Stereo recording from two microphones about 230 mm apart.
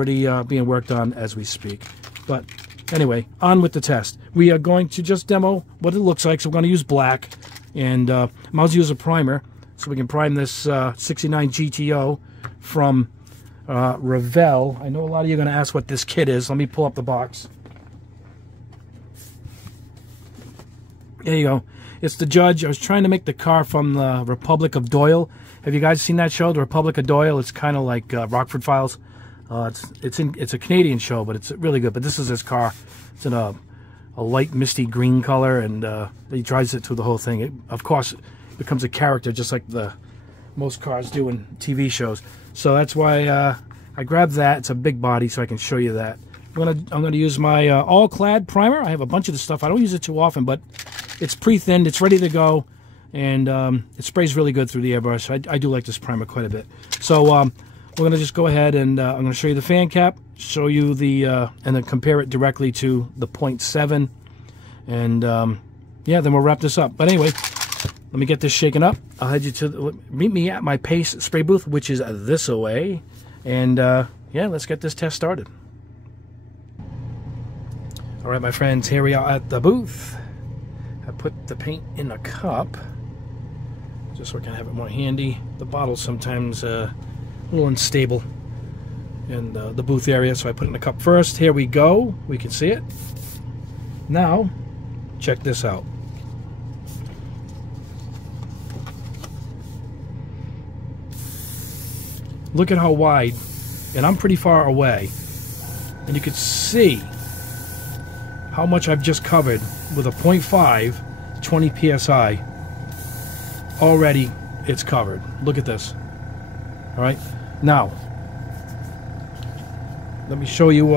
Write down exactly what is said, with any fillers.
already uh, being worked on as we speak. But anyway, on with the test. We are going to just demo what it looks like. So we're going to use black, and uh, I'm going to use a primer so we can prime this uh, sixty-nine G T O from uh, Revell. I know a lot of you are going to ask what this kit is. Let me pull up the box. There you go. It's the Judge. I was trying to make the car from the Republic of Doyle. Have you guys seen that show, The Republic of Doyle? It's kind of like uh, Rockford Files. Uh, it's it's in it's a Canadian show, but it's really good. But this is his car. It's in a a light misty green color, and uh, he drives it through the whole thing. It, of course, it becomes a character just like the most cars do in T V shows. So that's why uh, I grabbed that. It's a big body, so I can show you that. I'm gonna I'm gonna use my uh, All-Clad primer. I have a bunch of this stuff. I don't use it too often, but it's pre-thinned. It's ready to go, and um, it sprays really good through the airbrush. I, I do like this primer quite a bit. So um, we're gonna just go ahead and uh, I'm gonna show you the fan cap, show you the uh, and then compare it directly to the point seven, and um, yeah, then we'll wrap this up. But anyway, let me get this shaken up. I'll head you to the, meet me at my Pace spray booth, which is this away, and uh, yeah, let's get this test started. All right, my friends, here we are at the booth. I put the paint in a cup just so I can have it more handy. The bottle's sometimes uh, a little unstable in uh, the booth area, so I put it in a cup first. Here we go. We can see it. Now, check this out. Look at how wide, and I'm pretty far away, and you can see how much I've just covered with a point five, twenty P S I. Already it's covered. Look at this. All right, now let me show you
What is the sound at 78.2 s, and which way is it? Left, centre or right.
Speech, left.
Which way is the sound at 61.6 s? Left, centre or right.
Centre.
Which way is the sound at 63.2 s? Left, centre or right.
Centre.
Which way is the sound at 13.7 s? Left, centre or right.
Centre.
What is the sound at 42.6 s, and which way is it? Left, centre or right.
Speech, left.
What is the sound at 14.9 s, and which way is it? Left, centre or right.
A man's voice, right.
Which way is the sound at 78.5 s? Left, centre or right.
Left.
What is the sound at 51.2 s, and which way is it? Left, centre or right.
Speech, centre.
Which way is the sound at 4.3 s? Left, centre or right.
Left.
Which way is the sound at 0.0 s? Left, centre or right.
Centre.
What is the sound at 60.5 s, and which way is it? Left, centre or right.
Speech, left.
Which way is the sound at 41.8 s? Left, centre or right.
Centre.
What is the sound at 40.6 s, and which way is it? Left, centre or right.
Speech, right.